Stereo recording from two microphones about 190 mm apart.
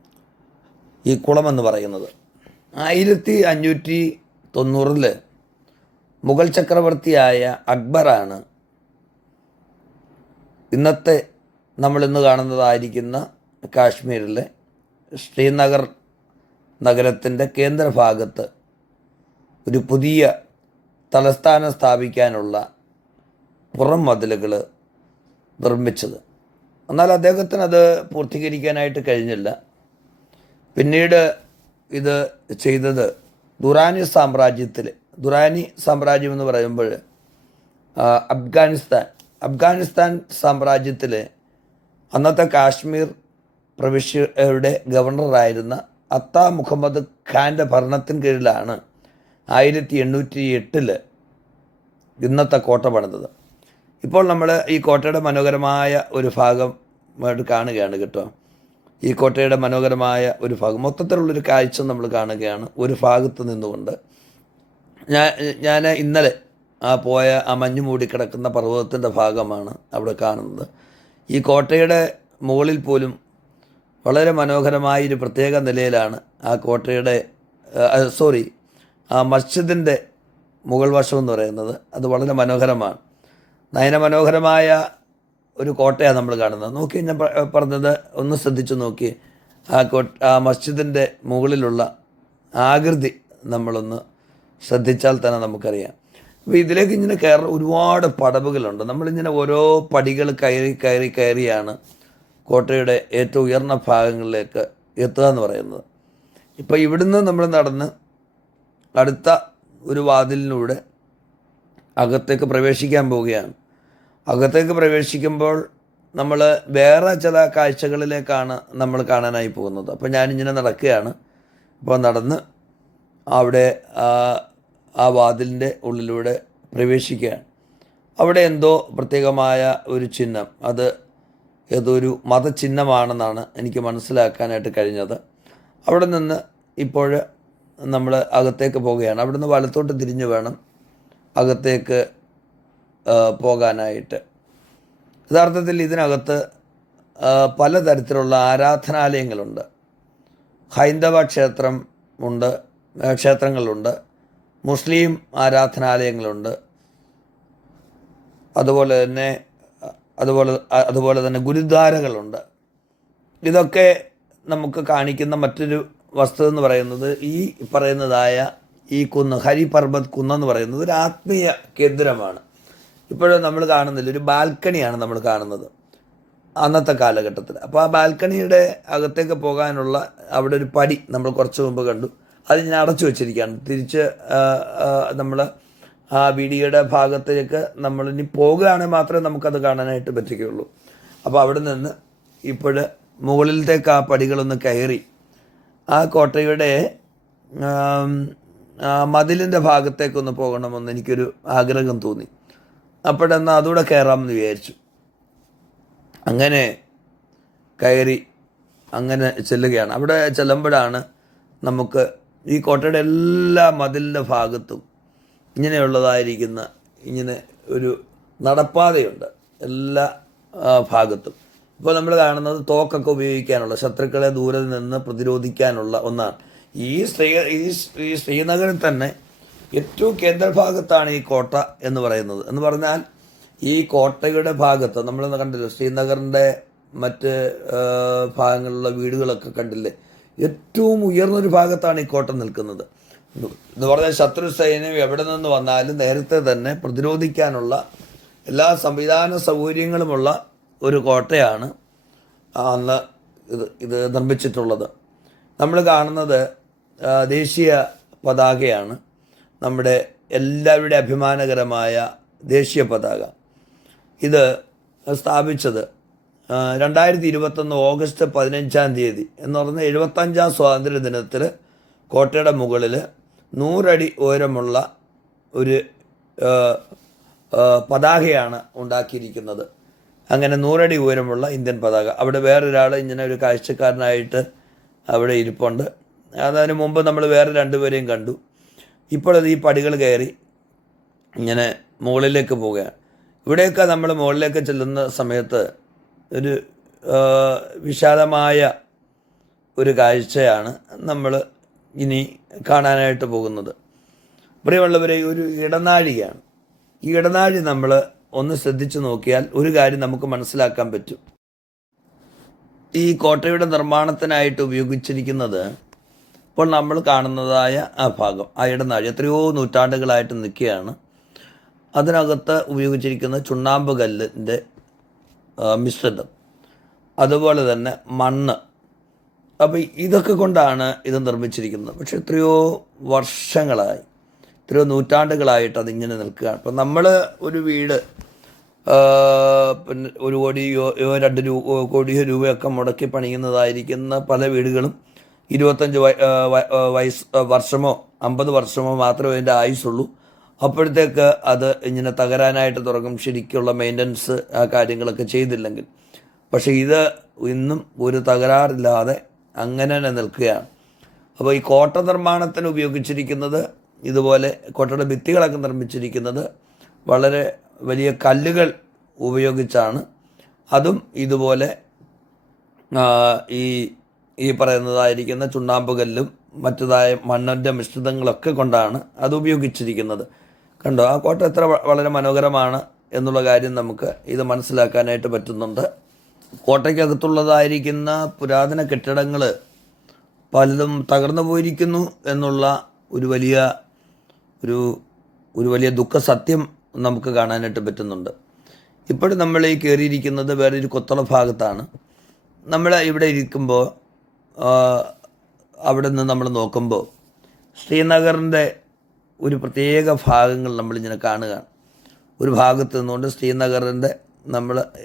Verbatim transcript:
ഈ കുളമെന്ന് പറയുന്നത്. ആയിരത്തി അഞ്ഞൂറ്റി തൊണ്ണൂറിൽ മുഗൾ ചക്രവർത്തിയായ അക്ബറാണ് ഇന്നത്തെ നമ്മളിന്ന് കാണുന്നതായിരിക്കുന്ന കാശ്മീരിലെ ശ്രീനഗർ നഗരത്തിൻ്റെ കേന്ദ്രഭാഗത്ത് ഒരു പുതിയ തലസ്ഥാനം സ്ഥാപിക്കാനുള്ള പുറം മതിലുകൾ നിർമ്മിച്ചത്. എന്നാൽ അദ്ദേഹത്തിന് അത് പൂർത്തീകരിക്കാനായിട്ട് കഴിഞ്ഞില്ല. പിന്നീട് ഇത് ചെയ്തത് ദുറാനി സാമ്രാജ്യത്തിൽ, ദുറാനി സാമ്രാജ്യം എന്ന് പറയുമ്പോൾ അഫ്ഗാനിസ്ഥാൻ അഫ്ഗാനിസ്ഥാൻ സാമ്രാജ്യത്തിലെ അന്നത്തെ കാശ്മീർ പ്രവിശ്യയുടെ ഗവർണറായിരുന്ന അത്താ മുഹമ്മദ് ഖാൻ്റെ ഭരണത്തിന് കീഴിലാണ് ആയിരത്തി എണ്ണൂറ്റി എട്ടിൽ ഇന്നത്തെ കോട്ട പണിതത്. ഇപ്പോൾ നമ്മൾ ഈ കോട്ടയുടെ മനോഹരമായ ഒരു ഭാഗം കാണുകയാണ് കേട്ടോ. ഈ കോട്ടയുടെ മനോഹരമായ ഒരു ഭാഗം, മൊത്തത്തിലുള്ളൊരു കാഴ്ച നമ്മൾ കാണുകയാണ് ഒരു ഭാഗത്ത് നിന്നുകൊണ്ട്. ഞാൻ ഞാൻ ഇന്നലെ ആ പോയ ആ മഞ്ഞ് മൂടിക്കിടക്കുന്ന പർവ്വതത്തിൻ്റെ ഭാഗമാണ് അവിടെ കാണുന്നത്. ഈ കോട്ടയുടെ മുകളിൽ പോലും വളരെ മനോഹരമായൊരു പ്രത്യേക നിലയിലാണ് ആ കോട്ടയുടെ സോറി ആ മസ്ജിദിൻ്റെ മുകൾ വശം എന്ന് പറയുന്നത്. അത് വളരെ മനോഹരമാണ്, നയനമനോഹരമായ ഒരു കോട്ടയാണ് നമ്മൾ കാണുന്നത്. നോക്കി ഞാൻ പറഞ്ഞത് ഒന്ന് ശ്രദ്ധിച്ചു നോക്കി. ആ കോട്ട ആ മസ്ജിദിൻ്റെ മുകളിലുള്ള ആകൃതി നമ്മളൊന്ന് ശ്രദ്ധിച്ചാൽ തന്നെ നമുക്കറിയാം. അപ്പോൾ ഇതിലേക്ക് ഇങ്ങനെ കയറി ഒരുപാട് പടവുകളുണ്ട്. നമ്മളിങ്ങനെ ഓരോ പടികൾ കയറി കയറി കയറിയാണ് കോട്ടയുടെ ഏറ്റവും ഉയർന്ന ഭാഗങ്ങളിലേക്ക് എത്തുക എന്ന് പറയുന്നത്. ഇപ്പോൾ ഇവിടുന്ന് നമ്മൾ നടന്ന് അടുത്ത ഒരു വാതിലിലൂടെ അകത്തേക്ക് പ്രവേശിക്കാൻ പോവുകയാണ്. അകത്തേക്ക് പ്രവേശിക്കുമ്പോൾ നമ്മൾ വേറെ ചില കാഴ്ചകളിലേക്കാണ് നമ്മൾ കാണാനായി പോകുന്നത്. അപ്പോൾ ഞാനിങ്ങനെ നടക്കുകയാണ്. അപ്പോൾ നടന്ന് അവിടെ ആ വാതിലിൻ്റെ ഉള്ളിലൂടെ പ്രവേശിക്കുകയാണ്. അവിടെ എന്തോ പ്രത്യേകമായ ഒരു ചിഹ്നം, അത് ഏതൊരു മതചിഹ്നമാണെന്നാണ് എനിക്ക് മനസ്സിലാക്കാനായിട്ട് കഴിഞ്ഞത്. അവിടെ നിന്ന് ഇപ്പോൾ നമ്മൾ അകത്തേക്ക് പോവുകയാണ്. അവിടെ നിന്ന് വലത്തോട്ട് തിരിഞ്ഞു വേണം അകത്തേക്ക് പോകാനായിട്ട്. യഥാർത്ഥത്തിൽ ഇതിനകത്ത് പലതരത്തിലുള്ള ആരാധനാലയങ്ങളുണ്ട്. ഹൈന്ദവ ക്ഷേത്രം ഉണ്ട്, ക്ഷേത്രങ്ങളുണ്ട്, മുസ്ലിം ആരാധനാലയങ്ങളുണ്ട്, അതുപോലെ തന്നെ അതുപോലെ അതുപോലെ തന്നെ ഗുരുദ്വാരകളുണ്ട്. ഇതൊക്കെ നമുക്ക് കാണിക്കുന്ന മറ്റൊരു വസ്തുത എന്ന് പറയുന്നത് ഈ പറയുന്നതായ ഈ കുന്ന്, ഹരിപർവ്വത് കുന്നെന്ന് പറയുന്നത് ഒരു ആത്മീയ കേന്ദ്രമാണ്. ഇപ്പോഴും നമ്മൾ കാണുന്നില്ല, ഒരു ബാൽക്കണിയാണ് നമ്മൾ കാണുന്നത് അന്നത്തെ കാലഘട്ടത്തിൽ. അപ്പോൾ ആ ബാൽക്കണിയുടെ അകത്തേക്ക് പോകാനുള്ള അവിടെ ഒരു പടി നമ്മൾ കുറച്ച് മുമ്പ് കണ്ടു, അത് ഞാൻ അടച്ചു വെച്ചിരിക്കുകയാണ്. തിരിച്ച് നമ്മൾ ആ വീഡിയോയുടെ ഭാഗത്തേക്ക് നമ്മളിനി പോകുകയാണെങ്കിൽ മാത്രമേ നമുക്കത് കാണാനായിട്ട് പറ്റുകയുള്ളൂ. അപ്പോൾ അവിടെ നിന്ന് ഇപ്പോൾ മുകളിലത്തേക്ക് ആ പടികളൊന്ന് കയറി ആ കോട്ടയുടെ മതിലിൻ്റെ ഭാഗത്തേക്കൊന്ന് പോകണമെന്ന് എനിക്കൊരു ആഗ്രഹം തോന്നി. അപ്പോഴെന്നാൽ അതുകൂടെ കയറാമെന്ന് വിചാരിച്ചു. അങ്ങനെ കയറി അങ്ങനെ ചെല്ലുകയാണ്. അവിടെ ചെല്ലുമ്പോഴാണ് നമുക്ക് ഈ കോട്ടയുടെ എല്ലാ മതിലിൻ്റെ ഭാഗത്തും ഇങ്ങനെയുള്ളതായിരിക്കുന്ന ഇങ്ങനെ ഒരു നടപ്പാതയുണ്ട് എല്ലാ ഭാഗത്തും. ഇപ്പോൾ നമ്മൾ കാണുന്നത് തോക്കൊക്കെ ഉപയോഗിക്കാനുള്ള, ശത്രുക്കളെ ദൂരെ നിന്ന് പ്രതിരോധിക്കാനുള്ള ഒന്നാണ്. ഈ ശ്രീ ഈ ശ്രീനഗറിൽ തന്നെ ഏറ്റവും കേന്ദ്രഭാഗത്താണ് ഈ കോട്ട എന്ന് പറയുന്നത്. എന്ന് പറഞ്ഞാൽ ഈ കോട്ടയുടെ ഭാഗത്ത് നമ്മൾ കണ്ടില്ലേ, ശ്രീനഗറിൻ്റെ മറ്റ് ഭാഗങ്ങളിലുള്ള വീടുകളൊക്കെ കണ്ടില്ലേ, ഏറ്റവും ഉയർന്നൊരു ഭാഗത്താണ് ഈ കോട്ട നിൽക്കുന്നത്. എന്ന് പറഞ്ഞാൽ ശത്രു സൈന്യം എവിടെ നിന്ന് വന്നാലും നേരത്തെ തന്നെ പ്രതിരോധിക്കാനുള്ള എല്ലാ സംവിധാന സൗകര്യങ്ങളുമുള്ള ഒരു കോട്ടയാണ് അന്ന് ഇത് ഇത് നിർമ്മിച്ചിട്ടുള്ളത്. നമ്മൾ കാണുന്നത് ദേശീയ പതാകയാണ്, നമ്മുടെ എല്ലാവരുടെ അഭിമാനകരമായ ദേശീയ പതാക. ഇത് സ്ഥാപിച്ചത് രണ്ടായിരത്തി ഇരുപത്തൊന്ന് ഓഗസ്റ്റ് പതിനഞ്ചാം തീയതി എന്ന് പറഞ്ഞാൽ എഴുപത്തഞ്ചാം സ്വാതന്ത്ര്യ ദിനത്തിൽ കോട്ടയുടെ മുകളിൽ നൂറടി ഉയരമുള്ള ഒരു പതാകയാണ് ഉണ്ടാക്കിയിരിക്കുന്നത്. അങ്ങനെ നൂറടി ഉയരമുള്ള ഇന്ത്യൻ പതാക. അവിടെ വേറൊരാൾ ഇങ്ങനെ ഒരു കാഴ്ചക്കാരനായിട്ട് അവിടെ ഇരിപ്പുണ്ട്. അതിന് മുമ്പ് നമ്മൾ വേറെ രണ്ടുപേരെയും കണ്ടു. ഇപ്പോഴത് ഈ പടികൾ കയറി ഇങ്ങനെ മുകളിലേക്ക് പോവുകയാണ്. ഇവിടെയൊക്കെ നമ്മൾ മുകളിലേക്ക് ചെല്ലുന്ന സമയത്ത് ഒരു വിശാലമായ ഒരു കാഴ്ചയാണ് നമ്മൾ ഇനി കാണാനായിട്ട് പോകുന്നത്. പ്രിയമുള്ളവരെ, ഒരു ഇടനാഴിയാണ്. ഈ ഇടനാഴി നമ്മൾ ഒന്ന് ശ്രദ്ധിച്ചു നോക്കിയാൽ ഒരു കാര്യം നമുക്ക് മനസ്സിലാക്കാൻ പറ്റും. ഈ കോട്ടയുടെ നിർമ്മാണത്തിനായിട്ട് ഉപയോഗിച്ചിരിക്കുന്നത് ഇപ്പോൾ നമ്മൾ കാണുന്നതായ ആ ഭാഗം, ആ ഇടനാഴി എത്രയോ നൂറ്റാണ്ടുകളായിട്ട് നിൽക്കുകയാണ്. അതിനകത്ത് ഉപയോഗിച്ചിരിക്കുന്ന ചുണ്ണാമ്പ് കല്ലിൻ്റെ മിശ്രിതം, അതുപോലെ തന്നെ മണ്ണ്. അപ്പോൾ ഇതൊക്കെ കൊണ്ടാണ് ഇത് നിർമ്മിച്ചിരിക്കുന്നത്. പക്ഷെ എത്രയോ വർഷങ്ങളായി, എത്രയോ നൂറ്റാണ്ടുകളായിട്ട് അതിങ്ങനെ നിൽക്കുകയാണ്. അപ്പം നമ്മൾ ഒരു വീട് പിന്നെ ഒരു കോടിയോ രണ്ട് രൂപ കോടിയോ രൂപയൊക്കെ മുടക്കി പണിയുന്നതായിരിക്കുന്ന പല വീടുകളും ഇരുപത്തഞ്ച് വയസ്സ് വർഷമോ അമ്പത് വർഷമോ മാത്രമേ അതിൻ്റെ ആയുസുള്ളൂ. അപ്പോഴത്തേക്ക് അത് ഇങ്ങനെ തകരാനായിട്ട് തുടങ്ങും, ശരിക്കുള്ള മെയിൻ്റനൻസ് ആ കാര്യങ്ങളൊക്കെ ചെയ്തില്ലെങ്കിൽ. പക്ഷേ ഇത് ഇന്നും ഒരു തകരാറില്ലാതെ അങ്ങനെ തന്നെ നിൽക്കുകയാണ്. അപ്പോൾ ഈ കോട്ട നിർമ്മാണത്തിന് ഉപയോഗിച്ചിരിക്കുന്നത്, ഇതുപോലെ കോട്ടയുടെ ഭിത്തികളൊക്കെ നിർമ്മിച്ചിരിക്കുന്നത് വളരെ വലിയ കല്ലുകൾ ഉപയോഗിച്ചാണ്. അതും ഇതുപോലെ ഈ ഈ പറയുന്നതായിരിക്കുന്ന ചുണ്ണാമ്പ് കല്ലും മറ്റതായ മണ്ണിൻ്റെ മിശ്രിതങ്ങളൊക്കെ കൊണ്ടാണ് അത് ഉപയോഗിച്ചിരിക്കുന്നത്. കണ്ടോ, ആ കോട്ട എത്ര വളരെ മനോഹരമാണ് എന്നുള്ള കാര്യം നമുക്ക് ഇത് മനസ്സിലാക്കാനായിട്ട് പറ്റുന്നുണ്ട്. കോട്ടയ്ക്കകത്തുള്ളതായിരിക്കുന്ന പുരാതന കെട്ടിടങ്ങൾ പലതും തകർന്നു പോയിരിക്കുന്നു എന്നുള്ള ഒരു വലിയ ഒരു ഒരു വലിയ ദുഃഖസത്യം നമുക്ക് കാണാനായിട്ട് പറ്റുന്നുണ്ട്. ഇപ്പോഴും നമ്മൾ ഈ കയറിയിരിക്കുന്നത് വേറൊരു കൊത്തള ഭാഗത്താണ്. നമ്മൾ ഇവിടെ ഇരിക്കുമ്പോൾ അവിടെ നിന്ന് നമ്മൾ നോക്കുമ്പോൾ ശ്രീനഗറിൻ്റെ ഒരു പ്രത്യേക ഭാഗങ്ങൾ നമ്മളിങ്ങനെ കാണുകയാണ്. ഒരു ഭാഗത്ത് നിന്നുകൊണ്ട് ശ്രീനഗറിൻ്റെ നമ്മൾ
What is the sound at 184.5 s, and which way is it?
A man's voice, 5° right (ahead or behind).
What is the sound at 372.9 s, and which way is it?
A man's voice, 10° right (ahead or behind).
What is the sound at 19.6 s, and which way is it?
Speech, centre (ahead or behind).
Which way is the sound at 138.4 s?
Centre (ahead or behind).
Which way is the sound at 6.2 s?
Centre (ahead or behind).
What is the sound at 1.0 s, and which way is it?
Speech, centre (ahead or behind).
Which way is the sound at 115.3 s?
5° left (ahead or behind).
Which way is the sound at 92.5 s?
Centre (ahead or behind).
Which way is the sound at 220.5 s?
5° right (ahead or behind).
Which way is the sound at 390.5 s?
Centre (ahead or behind).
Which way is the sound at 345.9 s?
10° right (ahead or behind).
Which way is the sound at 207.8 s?
5° right (ahead or behind).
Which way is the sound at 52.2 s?
5° right (ahead or behind).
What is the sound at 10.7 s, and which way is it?
Speech, centre (ahead or behind).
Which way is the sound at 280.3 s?
Centre (ahead or behind).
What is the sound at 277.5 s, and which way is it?
Speech, 10° right (ahead or behind).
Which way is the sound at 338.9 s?
5° right (ahead or behind).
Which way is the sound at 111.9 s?
Centre (ahead or behind).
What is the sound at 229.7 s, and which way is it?
Speech, 30° right (ahead or behind).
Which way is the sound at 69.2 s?
Centre (ahead or behind).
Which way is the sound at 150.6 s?
Centre (ahead or behind).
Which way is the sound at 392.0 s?
Centre (ahead or behind).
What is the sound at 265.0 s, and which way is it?
Speech, 10° right (ahead or behind).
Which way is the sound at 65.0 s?
5° right (ahead or behind).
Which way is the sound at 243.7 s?
25° right (ahead or behind).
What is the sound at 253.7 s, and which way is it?
Speech, 10° right (ahead or behind).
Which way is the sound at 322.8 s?
Centre (ahead or behind).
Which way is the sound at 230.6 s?
20° right (ahead or behind).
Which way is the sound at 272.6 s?
10° right (ahead or behind).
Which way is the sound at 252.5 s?
20° right (ahead or behind).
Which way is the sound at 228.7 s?
Centre (ahead or behind).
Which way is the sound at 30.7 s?
Centre (ahead or behind).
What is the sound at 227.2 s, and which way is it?
Speech, 25° right (ahead or behind).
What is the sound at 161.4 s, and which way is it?
A man's voice, centre (ahead or behind).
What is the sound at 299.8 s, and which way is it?
A man's voice, centre (ahead or behind).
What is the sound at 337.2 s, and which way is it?
Speech, 20° right (ahead or behind).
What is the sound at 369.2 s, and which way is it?
A man's voice, 10° right (ahead or behind).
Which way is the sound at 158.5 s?
Centre (ahead or behind).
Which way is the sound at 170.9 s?
15° right (ahead or behind).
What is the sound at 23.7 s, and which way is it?
Speech, centre (ahead or behind).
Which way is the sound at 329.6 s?
5° right (ahead or behind).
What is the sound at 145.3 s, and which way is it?
A man's voice, centre (ahead or behind).